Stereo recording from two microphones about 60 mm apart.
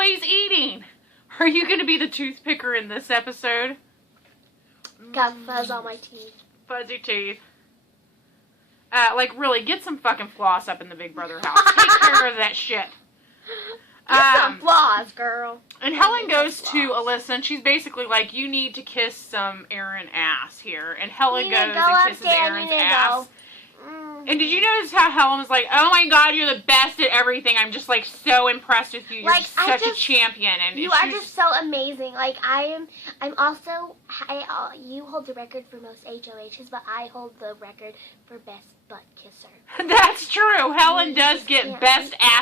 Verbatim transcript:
he's eating. Are you going to be the toothpicker in this episode? Got fuzz on my teeth. Fuzzy teeth. Uh, like, really, get some fucking floss up in the Big Brother house. Take care of that shit. Get um, some floss, girl. And Helen goes to Alyssa, and she's basically like, you need to kiss some Aaron ass here. And Helen goes go and kisses Aaron's ass. Mm-hmm. And did you notice how Helen was like, oh my god, you're the best at everything. I'm just, like, so impressed with you. You're like, such just, a champion. And you are just so amazing. Like, I am, I'm also, I, uh, you hold the record for most H O Hs, but I hold the record for best butt kisser. That's true. Helen does get best ass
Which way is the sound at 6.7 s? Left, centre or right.
Left.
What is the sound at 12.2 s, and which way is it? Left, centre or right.
A woman's voice, left.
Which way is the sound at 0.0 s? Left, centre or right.
Left.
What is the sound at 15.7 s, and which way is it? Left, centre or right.
A woman's voice, left.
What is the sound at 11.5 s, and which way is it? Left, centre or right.
Speech, right.